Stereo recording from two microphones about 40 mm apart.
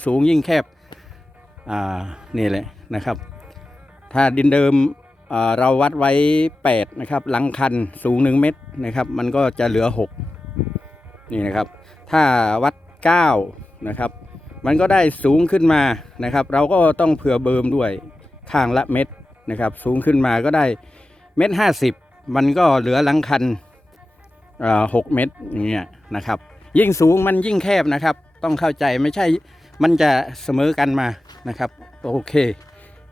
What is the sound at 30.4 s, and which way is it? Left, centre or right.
Speech, centre.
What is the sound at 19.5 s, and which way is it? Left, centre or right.
Speech, left.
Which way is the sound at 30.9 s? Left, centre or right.
Centre.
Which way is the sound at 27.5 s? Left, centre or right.
Centre.